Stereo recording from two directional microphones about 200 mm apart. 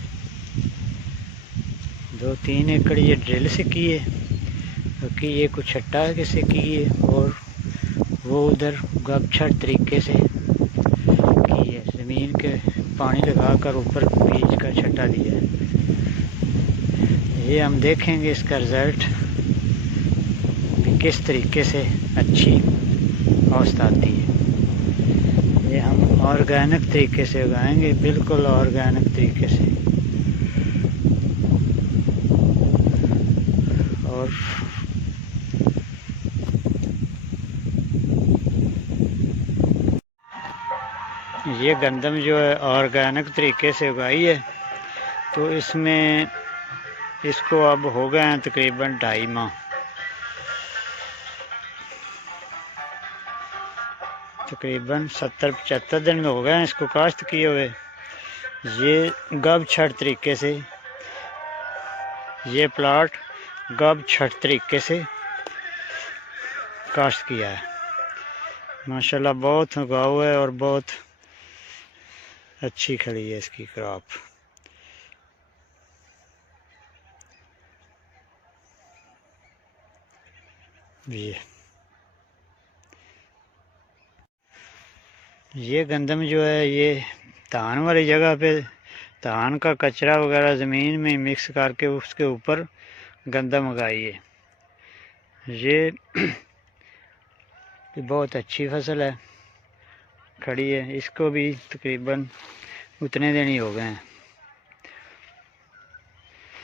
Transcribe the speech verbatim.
दो तीन एकड़ ये ड्रिल से किए, क्योंकि ये कुछ छट्टा से किए और वो उधर गपछड़ तरीके से किए, ज़मीन के पानी लगाकर ऊपर बीज का छट्टा दिया है। ये हम देखेंगे इसका रिज़ल्ट भी किस तरीके से अच्छी औसत आती है। ये हम ऑर्गेनिक तरीके से उगाएंगे, बिल्कुल ऑर्गेनिक तरीके से, और ये गंदम जो है ऑर्गेनिक तरीके से उगाई है, तो इसमें इसको अब हो गए हैं तकरीबन ढाई माह। तकरीबन सत्तर पचहत्तर दिन में हो गए हैं इसको काश्त किए हुए। ये गब छड़ तरीके से, ये प्लाट गब छड़ तरीके से काश्त किया है। माशाल्लाह बहुत उगाऊ है और बहुत अच्छी खड़ी है इसकी क्रॉप। ये ये गंदम जो है ये धान वाली जगह पे धान का कचरा वगैरह ज़मीन में मिक्स करके उसके ऊपर गंदम उगाई है। ये बहुत अच्छी फसल है, खड़ी है। इसको भी तकरीबन उतने दिन ही हो गए हैं।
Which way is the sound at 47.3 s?
40° left (ahead or behind).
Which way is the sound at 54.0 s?
15° left (ahead or behind).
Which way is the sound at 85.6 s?
5° left (ahead or behind).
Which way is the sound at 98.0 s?
10° left (ahead or behind).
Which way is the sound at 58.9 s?
10° left (ahead or behind).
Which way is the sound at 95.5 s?
5° left (ahead or behind).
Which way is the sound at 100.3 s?
Centre (ahead or behind).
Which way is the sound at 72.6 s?
15° left (ahead or behind).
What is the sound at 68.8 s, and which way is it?
Speech, 10° left (ahead or behind).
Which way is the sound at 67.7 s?
55° left (ahead or behind).